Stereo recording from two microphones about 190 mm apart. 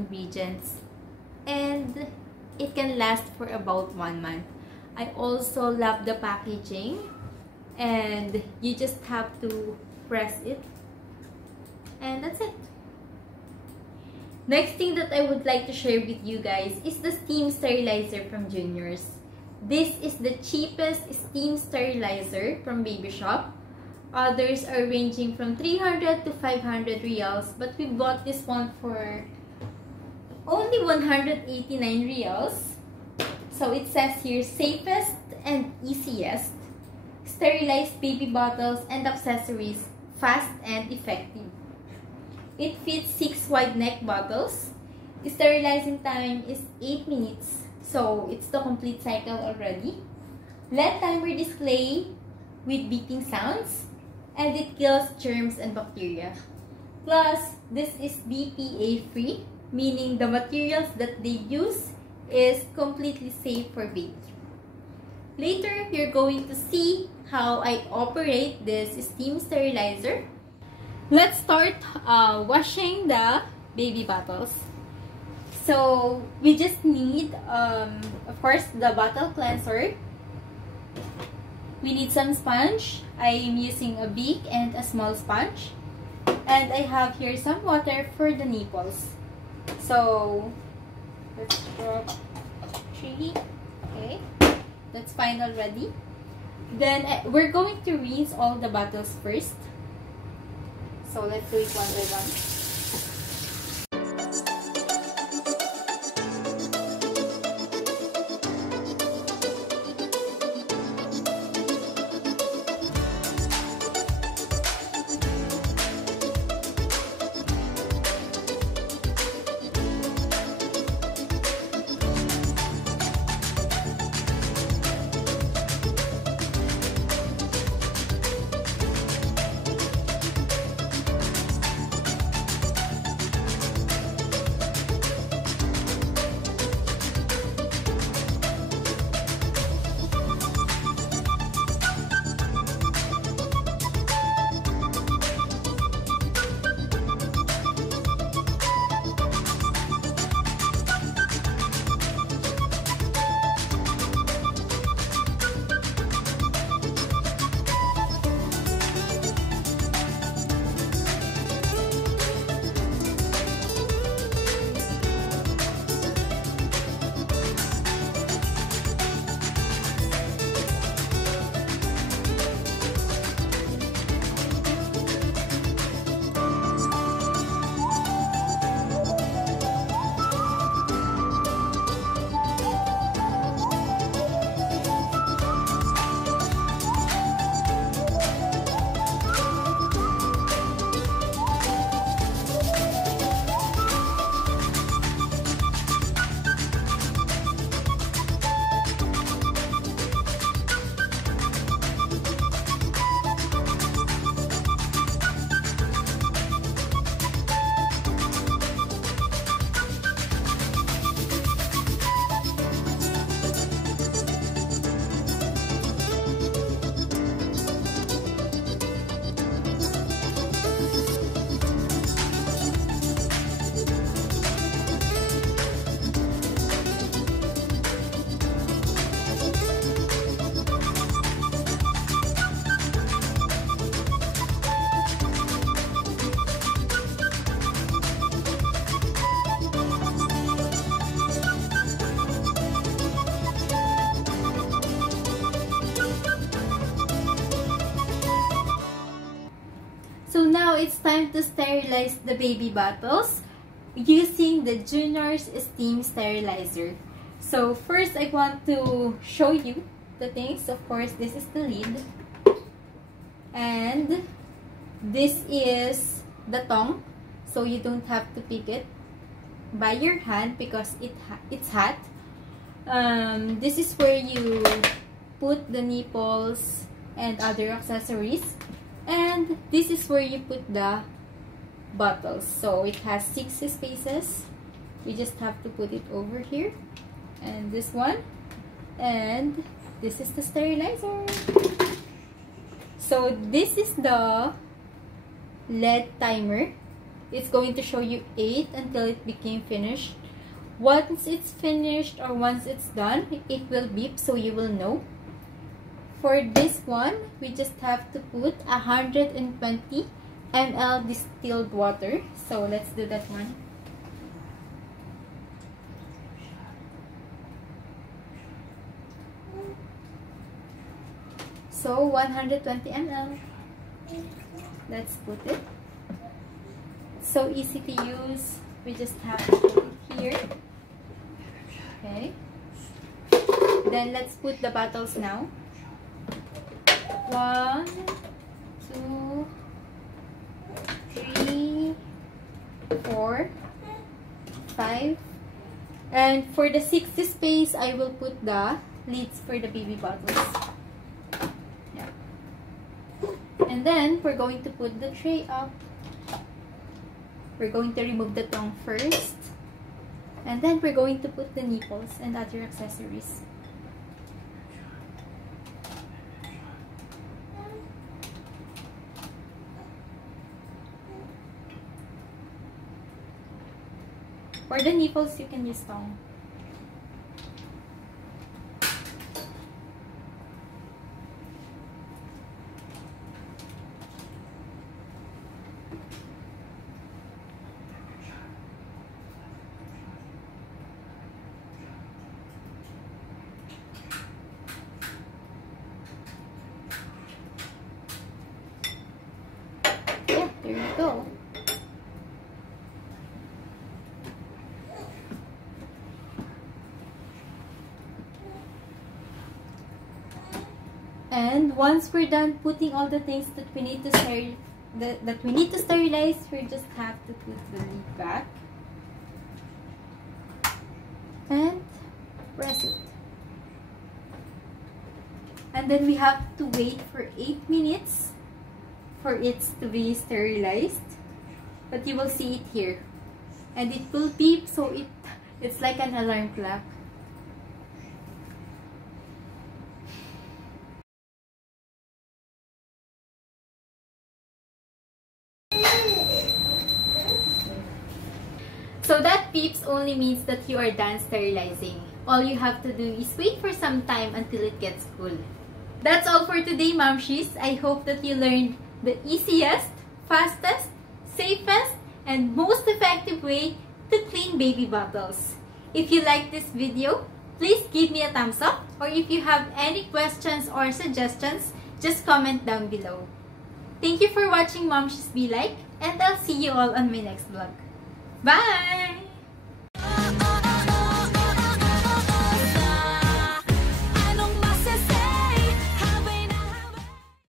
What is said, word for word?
ingredients, and it can last for about one month. I also love the packaging, and you just have to press it, and that's it. Next thing that I would like to share with you guys is the steam sterilizer from Juniors. This is the cheapest steam sterilizer from Baby Shop. Others are ranging from three hundred to five hundred reals, but we bought this one for only one hundred eighty-nine reals. So it says here, safest and easiest. Sterilize baby bottles and accessories, fast and effective. It fits six wide neck bottles. Sterilizing time is eight minutes. So it's the complete cycle already. L E D timer display with beeping sounds. And it kills germs and bacteria. Plus, this is B P A free, meaning the materials that they use is completely safe for baby. Later, you're going to see how I operate this steam sterilizer. Let's start uh, washing the baby bottles. So, we just need, um, of course, the bottle cleanser. We need some sponge. I am using a big and a small sponge. And I have here some water for the nipples. So, let's drop three. Okay, that's fine already. Then, uh, we're going to rinse all the bottles first. So, let's do it one by one. So now it's time to sterilize the baby bottles using the Juniors Steam Sterilizer. So first I want to show you the things. Of course, this is the lid. And this is the tongue, so you don't have to pick it by your hand because it ha it's hot. Um, this is where you put the nipples and other accessories, and this is where you put the bottles. So it has six spaces. We just have to put it over here, and this one, and this is the sterilizer. So this is the L E D timer. It's going to show you eight until it became finished. Once it's finished or once it's done, it will beep, so you will know. For this one, we just have to put one hundred twenty milliliters distilled water. So let's do that one. So one hundred twenty milliliters. Let's put it. It's so easy to use. We just have to put it here. Okay. Then let's put the bottles now. One, two, three, four, five. And for the sixth space, I will put the lids for the baby bottles. Yeah. And then we're going to put the tray up. We're going to remove the tongue first. And then we're going to put the nipples and other accessories. For the nipples, you can use tongue. Yeah, there you go. And once we're done putting all the things that we need to sterilize, that, that we need to sterilize, we just have to put the lid back and press it. And then we have to wait for eight minutes for it to be sterilized. But you will see it here, and it will beep, so it it's like an alarm clock. So that beeps only means that you are done sterilizing. All you have to do is wait for some time until it gets cool. That's all for today, Momshies. I hope that you learned the easiest, fastest, safest, and most effective way to clean baby bottles. If you like this video, please give me a thumbs up, or if you have any questions or suggestions, just comment down below. Thank you for watching Momshies Be Like, and I'll see you all on my next vlog. Bye!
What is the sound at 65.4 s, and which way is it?
A woman's voice, centre (ahead or behind).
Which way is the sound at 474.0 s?
5° left (ahead or behind).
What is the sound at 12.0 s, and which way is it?
A woman's voice, 5° left (ahead or behind).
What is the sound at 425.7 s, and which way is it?
A woman's voice, 10° right (ahead or behind).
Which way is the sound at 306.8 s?
20° right (ahead or behind).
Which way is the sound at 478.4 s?
5° left (ahead or behind).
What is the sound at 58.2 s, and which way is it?
A woman's voice, centre (ahead or behind).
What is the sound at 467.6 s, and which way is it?
A woman's voice, 5° left (ahead or behind).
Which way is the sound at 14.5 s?
5° right (ahead or behind).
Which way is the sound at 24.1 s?
5° right (ahead or behind).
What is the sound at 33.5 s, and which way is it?
A woman's voice, centre (ahead or behind).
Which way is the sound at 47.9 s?
5° right (ahead or behind).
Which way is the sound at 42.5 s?
Centre (ahead or behind).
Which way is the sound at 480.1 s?
Centre (ahead or behind).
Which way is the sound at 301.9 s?
20° right (ahead or behind).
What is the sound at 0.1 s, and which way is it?
A woman's voice, centre (ahead or behind).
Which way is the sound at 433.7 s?
15° right (ahead or behind).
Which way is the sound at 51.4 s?
Centre (ahead or behind).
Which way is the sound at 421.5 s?
15° right (ahead or behind).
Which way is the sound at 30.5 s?
5° right (ahead or behind).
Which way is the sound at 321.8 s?
20° right (ahead or behind).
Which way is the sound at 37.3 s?
Centre (ahead or behind).